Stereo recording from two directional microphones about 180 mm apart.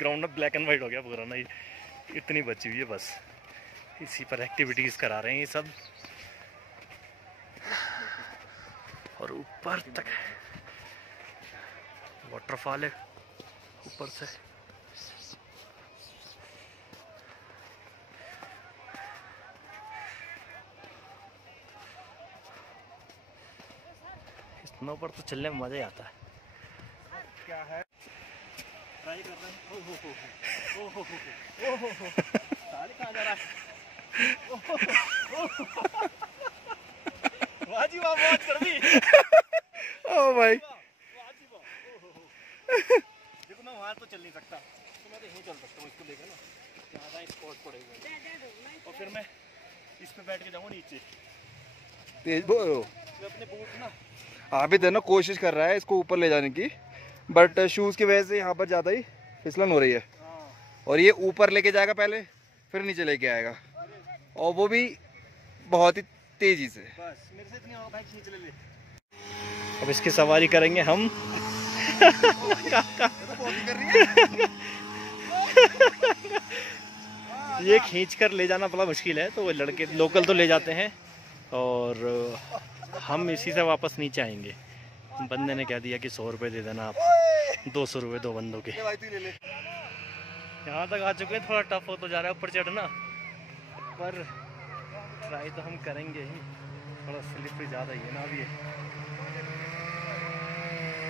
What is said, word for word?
Ground में black and white हो गया पूरा ना, इतनी बची हुई है बस, इसी पर एक्टिविटीज़ करा रहे हैं ये सब। और ऊपर तक वाटरफॉल है ऊपर से। स्नो पर तो चलने में मजा ही आता है। क्या है ट्राई कर रहे हैं। ओ हो हो ओ हो हो ओ हो हो साले कहां जा रहा है। ओ हो वाह जी वाह, बहुत कर दी। ओ भाई वाह जी वाह। ओ हो हो देखो मैं वहां तो चल नहीं सकता, तो मैं तो यहीं चल सकता हूं। इसको देखो ना ज्यादा स्पॉट पड़े हुए हैं, और फिर मैं इस पे बैठ के जाऊंगा नीचे। तेज बोलो, मैं अपने बूट ना आप इधर ना कोशिश कर रहा है इसको ऊपर ले जाने की, बट शूज़ की वजह से यहाँ पर ज़्यादा ही फिसलन हो रही है। और ये ऊपर लेके जाएगा पहले, फिर नीचे लेके आएगा, और वो भी बहुत ही तेज़ी से। बस मेरे से इतनी भाई खींच ले ले। अब इसकी सवारी करेंगे हम। ये खींच कर ले जाना बड़ा मुश्किल है, तो वो लड़के लोकल तो ले जाते हैं, और हम इसी से वापस नीचे आएंगे। बंदे ने कह दिया कि सौ रुपये दे देना आप, दो सौ रुपये दो बंदों के। यहाँ तक आ चुके हैं, थोड़ा टफ हो तो जा रहा है ऊपर चढ़ना, पर ट्राई तो हम करेंगे ही। थोड़ा स्लिप ज़्यादा ही है ना अभी।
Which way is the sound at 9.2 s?
5° left (ahead or behind).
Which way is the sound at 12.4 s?
Centre (ahead or behind).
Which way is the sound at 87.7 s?
Centre (ahead or behind).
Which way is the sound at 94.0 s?
Centre (ahead or behind).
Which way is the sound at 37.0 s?
10° left (ahead or behind).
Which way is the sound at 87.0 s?
20° right (ahead or behind).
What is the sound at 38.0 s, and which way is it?
Speech, 10° left (ahead or behind).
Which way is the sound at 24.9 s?
5° left (ahead or behind).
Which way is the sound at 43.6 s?
10° left (ahead or behind).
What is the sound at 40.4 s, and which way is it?
Speech, 10° left (ahead or behind).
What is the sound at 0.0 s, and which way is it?
Speech, 10° left (ahead or behind).